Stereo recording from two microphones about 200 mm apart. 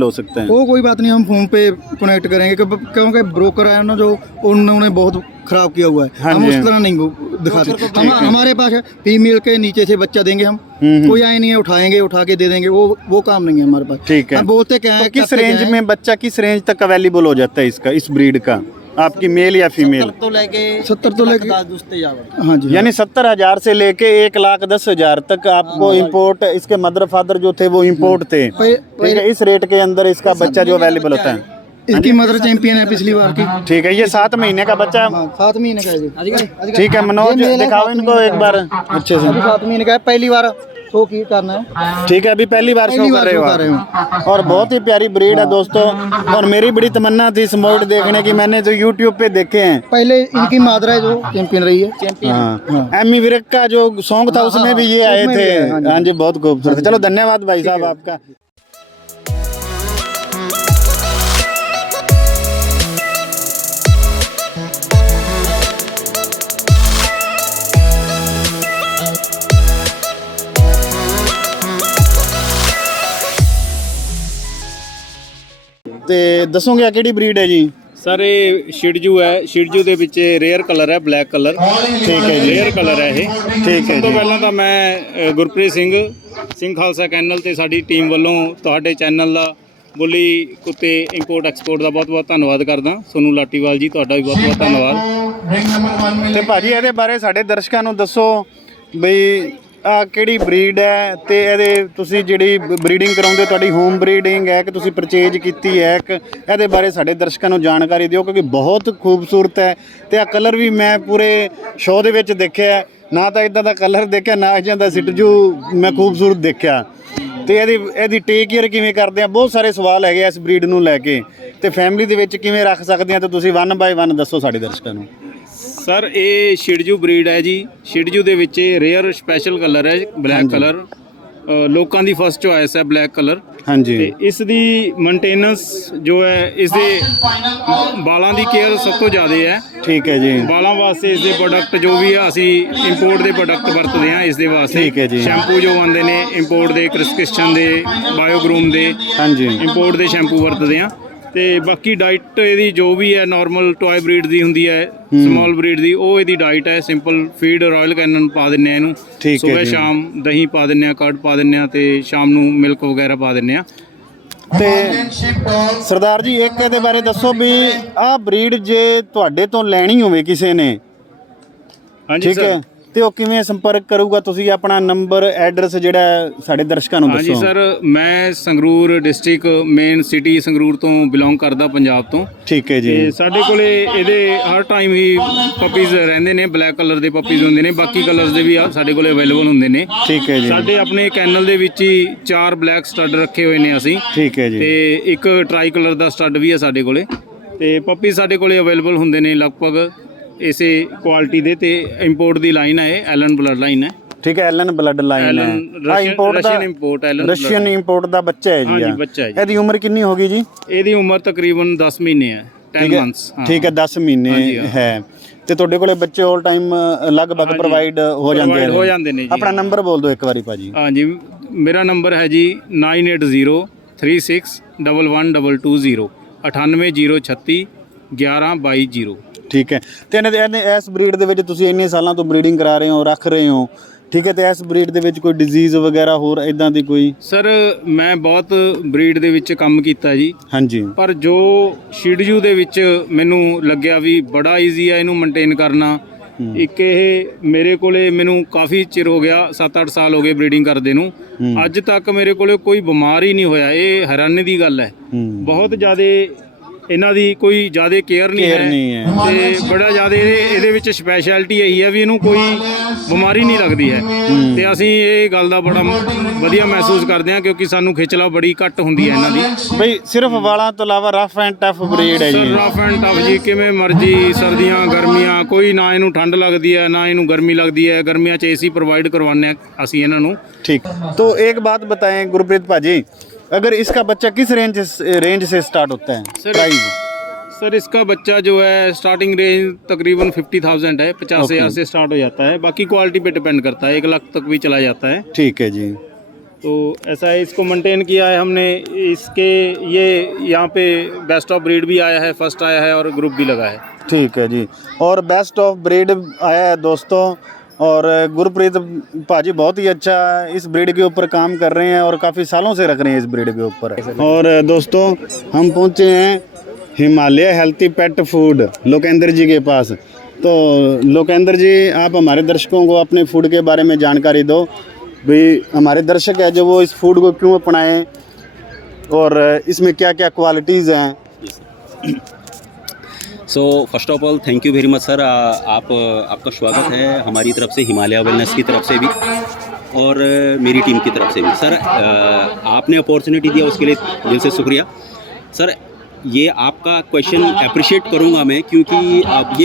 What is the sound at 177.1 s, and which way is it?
Speech, 55° left (ahead or behind).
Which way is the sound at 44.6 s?
20° left (ahead or behind).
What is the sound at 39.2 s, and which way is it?
A man's voice, 5° left (ahead or behind).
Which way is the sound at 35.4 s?
35° left (ahead or behind).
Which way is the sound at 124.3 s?
25° left (ahead or behind).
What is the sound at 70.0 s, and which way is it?
Music, centre (ahead or behind).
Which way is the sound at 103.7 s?
30° left (ahead or behind).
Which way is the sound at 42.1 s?
30° left (ahead or behind).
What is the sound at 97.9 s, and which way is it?
Speech, 25° left (ahead or behind).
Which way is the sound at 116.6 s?
35° left (ahead or behind).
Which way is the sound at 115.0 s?
45° left (ahead or behind).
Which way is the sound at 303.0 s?
55° left (ahead or behind).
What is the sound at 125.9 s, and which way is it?
Speech, 50° left (ahead or behind).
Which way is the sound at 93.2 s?
45° left (ahead or behind).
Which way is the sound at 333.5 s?
55° left (ahead or behind).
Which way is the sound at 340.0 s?
50° left (ahead or behind).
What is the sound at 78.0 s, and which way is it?
Speech, 30° left (ahead or behind).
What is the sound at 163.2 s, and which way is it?
A man's voice, 55° left (ahead or behind).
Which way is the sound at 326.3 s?
20° left (ahead or behind).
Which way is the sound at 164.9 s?
35° right (ahead or behind).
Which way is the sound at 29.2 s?
15° left (ahead or behind).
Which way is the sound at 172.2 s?
25° left (ahead or behind).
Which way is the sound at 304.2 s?
25° left (ahead or behind).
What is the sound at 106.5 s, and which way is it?
Speech, 30° left (ahead or behind).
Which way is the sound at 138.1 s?
55° left (ahead or behind).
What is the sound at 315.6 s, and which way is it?
A man's voice, 25° left (ahead or behind).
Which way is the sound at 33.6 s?
Centre (ahead or behind).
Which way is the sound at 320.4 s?
45° left (ahead or behind).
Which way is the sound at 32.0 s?
45° left (ahead or behind).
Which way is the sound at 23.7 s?
40° left (ahead or behind).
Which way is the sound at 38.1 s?
35° left (ahead or behind).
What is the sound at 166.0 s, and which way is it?
Speech, 30° left (ahead or behind).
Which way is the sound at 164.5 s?
30° right (ahead or behind).